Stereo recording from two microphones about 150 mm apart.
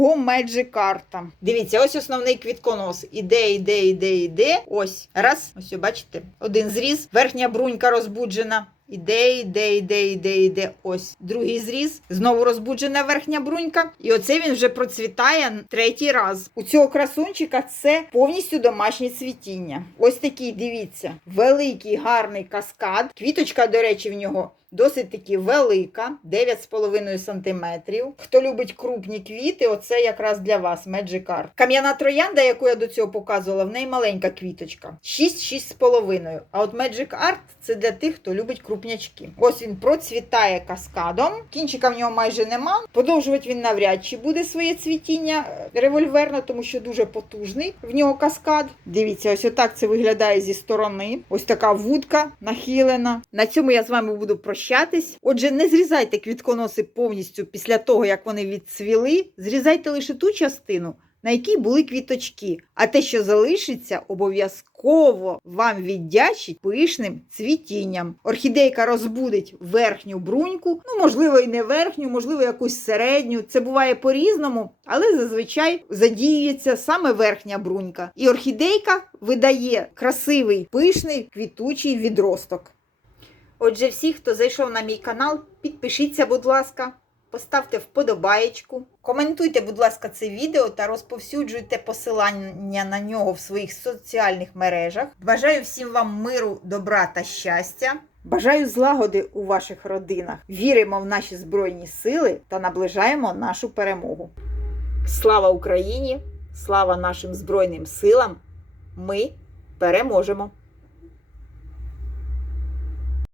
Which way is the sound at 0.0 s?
Centre (ahead or behind).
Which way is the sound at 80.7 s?
20° left (ahead or behind).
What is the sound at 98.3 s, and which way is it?
Speech, 15° right (ahead or behind).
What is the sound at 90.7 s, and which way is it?
Speech, centre (ahead or behind).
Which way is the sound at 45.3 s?
10° right (ahead or behind).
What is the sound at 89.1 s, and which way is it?
A woman's voice, centre (ahead or behind).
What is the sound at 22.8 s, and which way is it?
Speech, 5° left (ahead or behind).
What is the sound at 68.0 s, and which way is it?
Speech, 5° right (ahead or behind).